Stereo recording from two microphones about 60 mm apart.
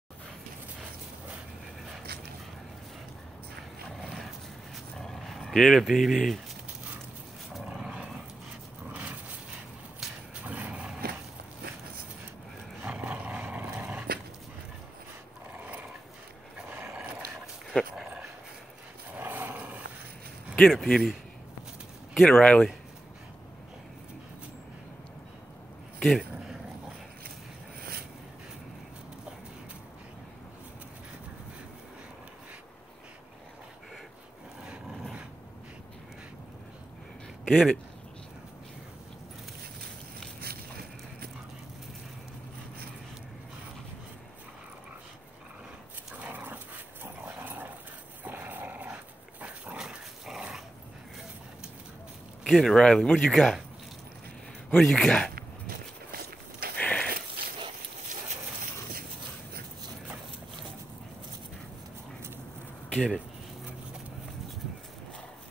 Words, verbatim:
Get it, baby. Get it, Petey. Get it, Riley. Get it. Get it. Get it, Riley. What do you got? What do you got? Get it.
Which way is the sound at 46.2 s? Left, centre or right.
Right.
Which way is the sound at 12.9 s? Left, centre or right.
Right.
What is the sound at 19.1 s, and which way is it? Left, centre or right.
Dog, right.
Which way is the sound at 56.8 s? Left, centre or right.
Centre.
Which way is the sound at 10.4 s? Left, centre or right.
Right.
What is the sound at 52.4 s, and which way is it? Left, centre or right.
Speech, centre.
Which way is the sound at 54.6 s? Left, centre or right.
Centre.